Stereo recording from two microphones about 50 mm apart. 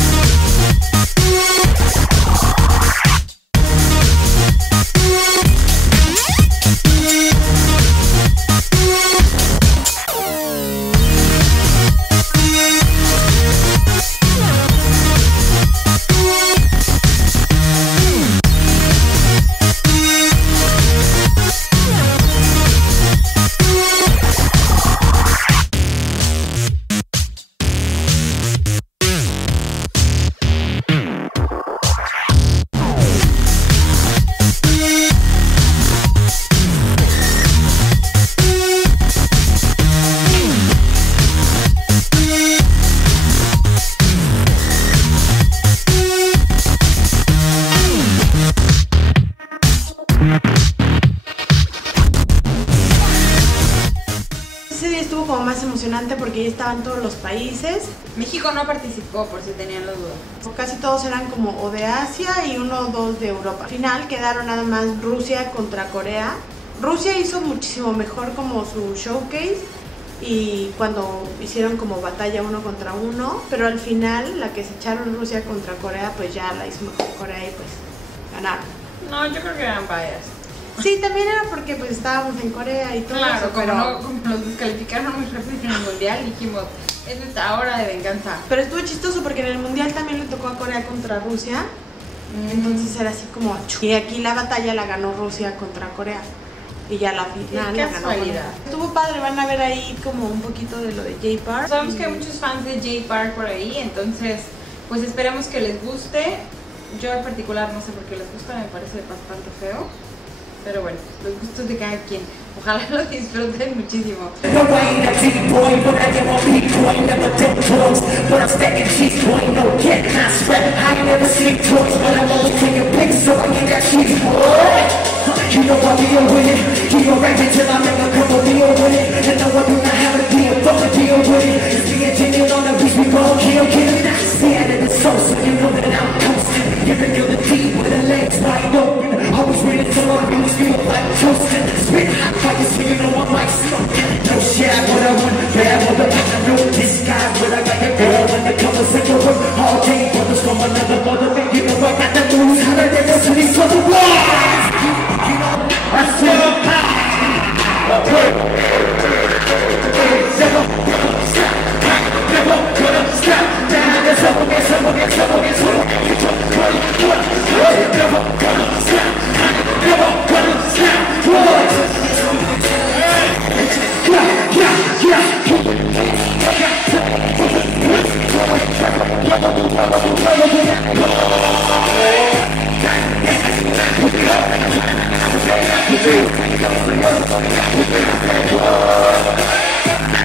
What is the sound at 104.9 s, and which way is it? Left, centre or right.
A woman's voice, left.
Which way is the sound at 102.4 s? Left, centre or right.
Centre.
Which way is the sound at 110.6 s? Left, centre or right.
Centre.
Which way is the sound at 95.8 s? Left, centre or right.
Centre.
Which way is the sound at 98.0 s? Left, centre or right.
Centre.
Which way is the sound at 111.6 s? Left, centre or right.
Left.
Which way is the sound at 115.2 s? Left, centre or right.
Centre.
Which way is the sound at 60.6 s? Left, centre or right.
Centre.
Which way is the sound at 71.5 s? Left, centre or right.
Centre.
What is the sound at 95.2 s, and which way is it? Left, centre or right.
Music, centre.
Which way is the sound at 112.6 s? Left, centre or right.
Centre.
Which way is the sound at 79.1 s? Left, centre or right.
Centre.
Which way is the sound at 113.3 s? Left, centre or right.
Left.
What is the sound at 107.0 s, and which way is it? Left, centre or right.
Music, centre.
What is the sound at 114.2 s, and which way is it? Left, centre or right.
Music, centre.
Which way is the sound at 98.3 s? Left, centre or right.
Centre.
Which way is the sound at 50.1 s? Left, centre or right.
Centre.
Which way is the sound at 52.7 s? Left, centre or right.
Centre.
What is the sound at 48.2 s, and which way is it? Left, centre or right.
Music, centre.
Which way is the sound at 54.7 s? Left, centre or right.
Centre.